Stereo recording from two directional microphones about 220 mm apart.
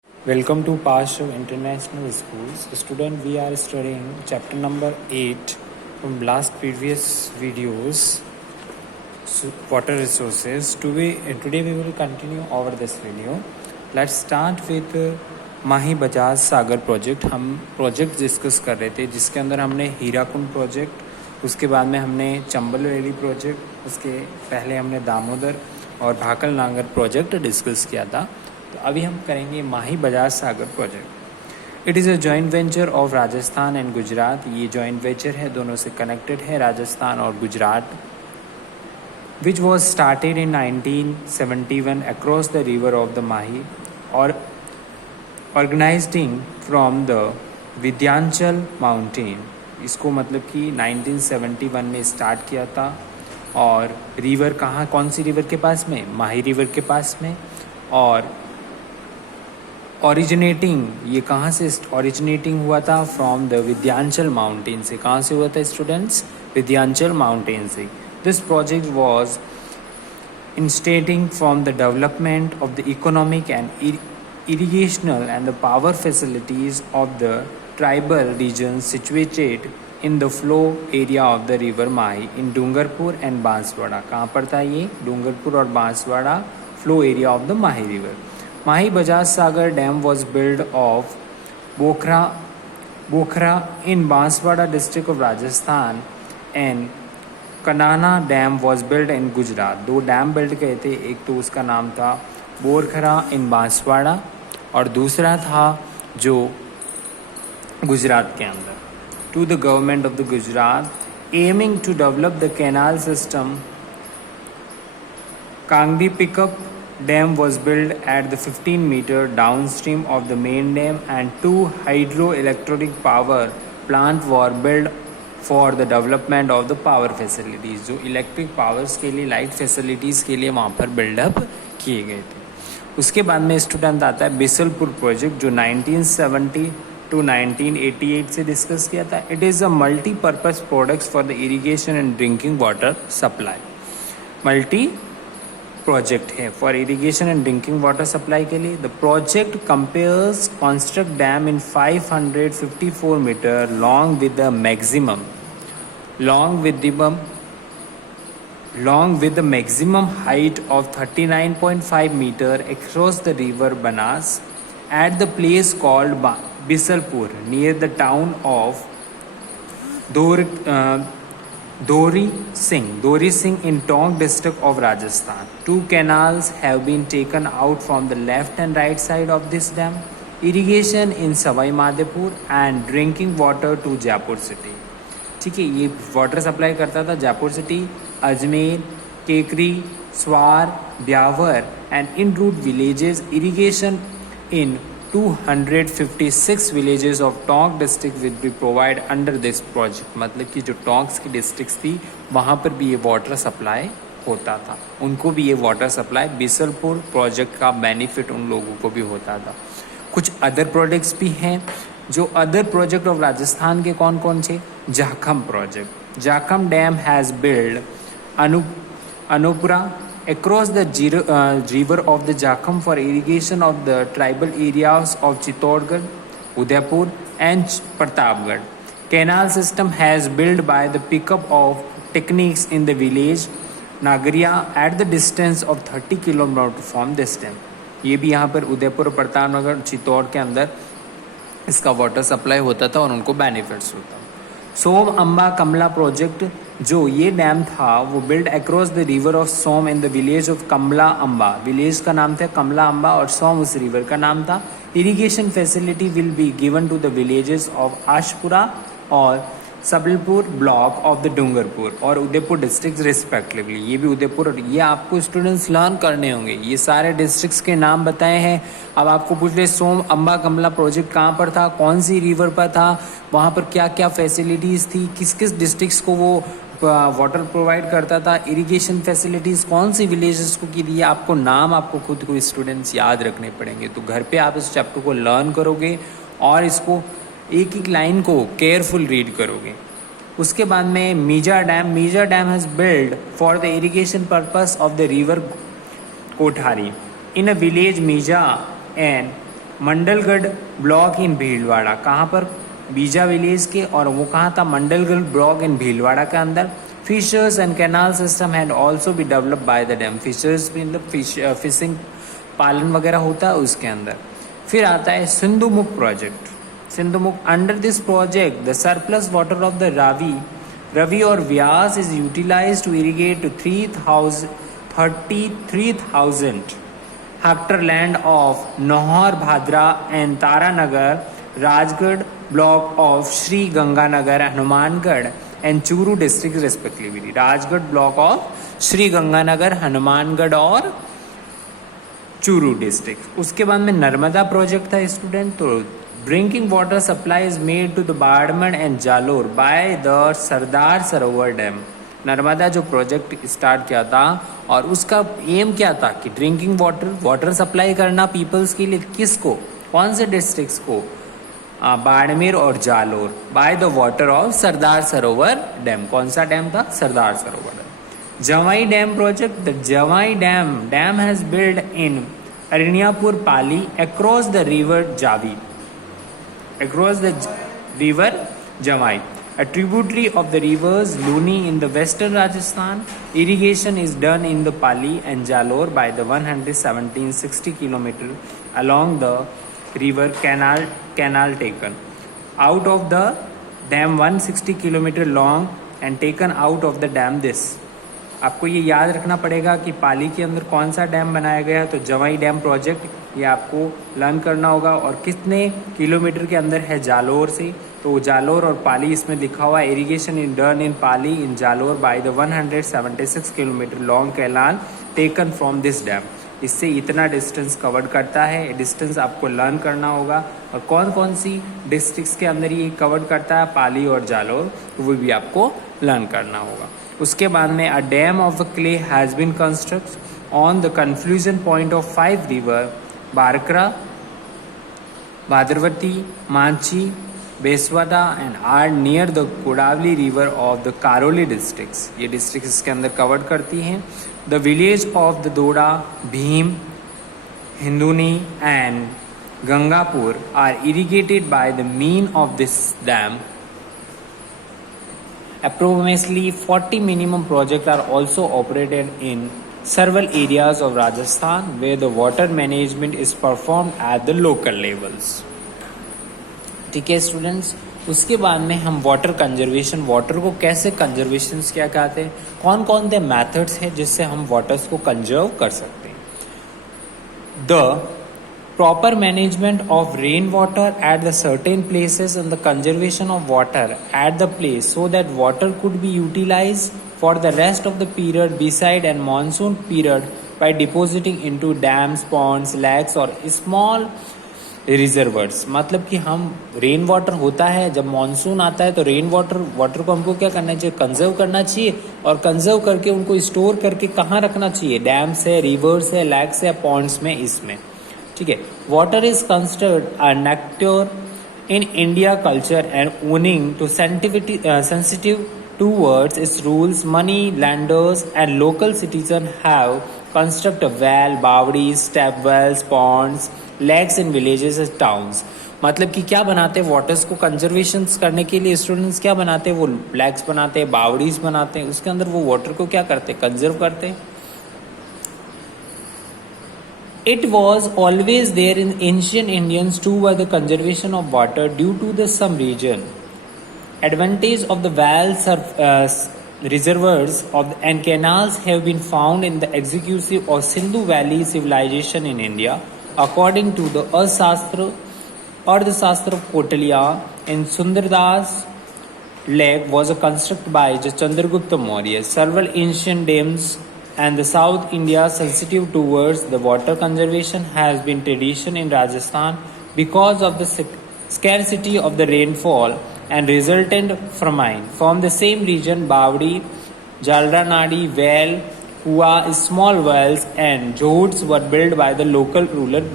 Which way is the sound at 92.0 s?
45° right (ahead or behind).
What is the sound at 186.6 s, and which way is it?
Speech, 50° right (ahead or behind).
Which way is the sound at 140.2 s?
50° right (ahead or behind).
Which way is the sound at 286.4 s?
50° right (ahead or behind).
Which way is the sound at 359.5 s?
45° right (ahead or behind).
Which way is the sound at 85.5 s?
45° right (ahead or behind).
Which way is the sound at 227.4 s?
55° right (ahead or behind).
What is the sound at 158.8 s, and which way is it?
Speech, 50° right (ahead or behind).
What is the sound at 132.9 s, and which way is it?
Speech, 50° right (ahead or behind).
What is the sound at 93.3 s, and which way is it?
Speech, 50° right (ahead or behind).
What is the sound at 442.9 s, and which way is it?
A woman's voice, 50° right (ahead or behind).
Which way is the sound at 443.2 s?
50° right (ahead or behind).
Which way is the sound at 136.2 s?
55° right (ahead or behind).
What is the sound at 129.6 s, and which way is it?
Speech, 50° right (ahead or behind).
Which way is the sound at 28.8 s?
35° right (ahead or behind).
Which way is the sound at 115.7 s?
50° right (ahead or behind).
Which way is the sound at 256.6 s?
50° right (ahead or behind).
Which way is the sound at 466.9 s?
30° right (ahead or behind).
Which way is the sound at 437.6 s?
50° right (ahead or behind).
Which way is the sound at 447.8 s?
45° right (ahead or behind).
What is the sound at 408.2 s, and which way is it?
A man's voice, 50° right (ahead or behind).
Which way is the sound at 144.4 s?
55° right (ahead or behind).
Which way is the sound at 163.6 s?
50° right (ahead or behind).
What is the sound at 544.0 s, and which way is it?
Speech, 25° right (ahead or behind).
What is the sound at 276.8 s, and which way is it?
A man's voice, 50° right (ahead or behind).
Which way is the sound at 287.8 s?
50° right (ahead or behind).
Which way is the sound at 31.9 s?
45° right (ahead or behind).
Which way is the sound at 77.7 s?
50° right (ahead or behind).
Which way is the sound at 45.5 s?
50° right (ahead or behind).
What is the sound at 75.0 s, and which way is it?
A man's voice, 45° right (ahead or behind).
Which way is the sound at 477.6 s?
30° right (ahead or behind).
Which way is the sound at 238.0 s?
50° right (ahead or behind).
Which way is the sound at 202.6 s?
45° right (ahead or behind).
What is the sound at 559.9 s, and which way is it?
Speech, 25° right (ahead or behind).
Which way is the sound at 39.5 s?
45° right (ahead or behind).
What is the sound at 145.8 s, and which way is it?
Speech, 55° right (ahead or behind).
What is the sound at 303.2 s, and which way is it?
A woman's voice, 50° right (ahead or behind).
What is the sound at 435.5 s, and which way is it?
A woman's voice, 50° right (ahead or behind).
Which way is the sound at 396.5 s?
50° right (ahead or behind).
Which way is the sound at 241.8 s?
50° right (ahead or behind).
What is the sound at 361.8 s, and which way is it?
A man's voice, 50° right (ahead or behind).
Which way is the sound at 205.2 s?
50° right (ahead or behind).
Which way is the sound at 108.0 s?
50° right (ahead or behind).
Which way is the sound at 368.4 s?
50° right (ahead or behind).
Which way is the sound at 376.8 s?
45° right (ahead or behind).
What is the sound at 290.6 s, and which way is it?
Speech, 50° right (ahead or behind).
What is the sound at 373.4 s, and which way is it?
A man's voice, 45° right (ahead or behind).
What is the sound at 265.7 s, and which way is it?
A man's voice, 45° right (ahead or behind).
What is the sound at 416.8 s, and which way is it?
A man's voice, 50° right (ahead or behind).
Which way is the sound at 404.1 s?
50° right (ahead or behind).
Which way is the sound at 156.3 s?
45° right (ahead or behind).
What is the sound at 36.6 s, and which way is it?
Speech, 45° right (ahead or behind).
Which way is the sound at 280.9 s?
50° right (ahead or behind).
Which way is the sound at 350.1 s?
50° right (ahead or behind).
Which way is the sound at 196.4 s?
50° right (ahead or behind).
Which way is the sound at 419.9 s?
50° right (ahead or behind).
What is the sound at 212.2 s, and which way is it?
Speech, 50° right (ahead or behind).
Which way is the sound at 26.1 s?
50° right (ahead or behind).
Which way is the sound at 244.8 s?
50° right (ahead or behind).